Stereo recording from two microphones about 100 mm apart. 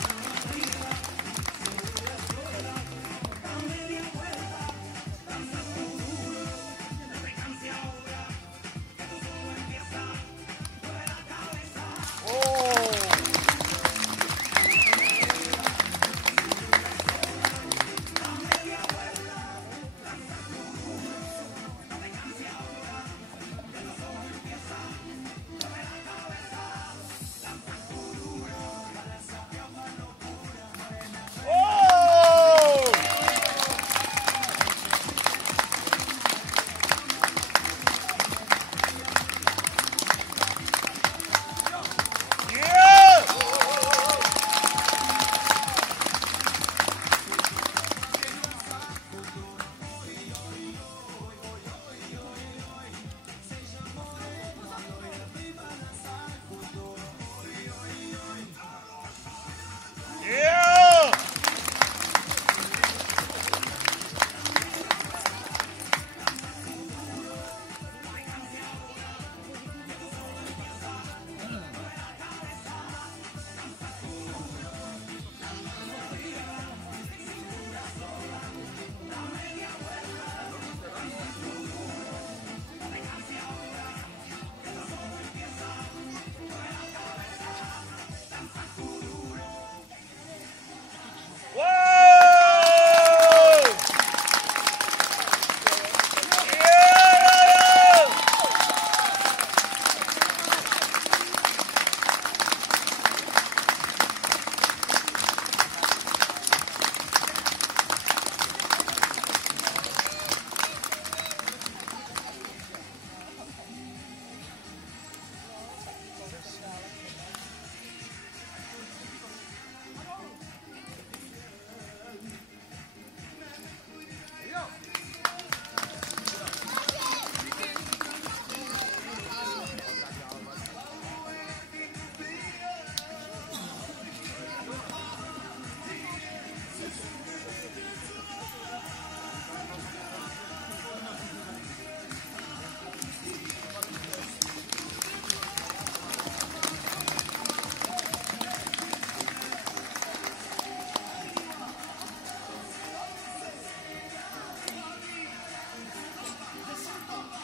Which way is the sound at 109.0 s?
35° right (ahead or behind).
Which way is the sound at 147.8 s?
60° right (ahead or behind).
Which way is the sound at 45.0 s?
30° right (ahead or behind).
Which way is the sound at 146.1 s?
35° right (ahead or behind).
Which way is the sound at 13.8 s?
30° right (ahead or behind).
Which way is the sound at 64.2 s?
25° right (ahead or behind).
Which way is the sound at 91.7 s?
30° right (ahead or behind).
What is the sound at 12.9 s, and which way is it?
Applause, 35° right (ahead or behind).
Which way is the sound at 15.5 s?
55° right (ahead or behind).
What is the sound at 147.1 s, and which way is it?
Music, 30° right (ahead or behind).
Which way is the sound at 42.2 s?
30° right (ahead or behind).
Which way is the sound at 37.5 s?
30° right (ahead or behind).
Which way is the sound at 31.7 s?
20° right (ahead or behind).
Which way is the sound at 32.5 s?
30° right (ahead or behind).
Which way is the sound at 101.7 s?
40° right (ahead or behind).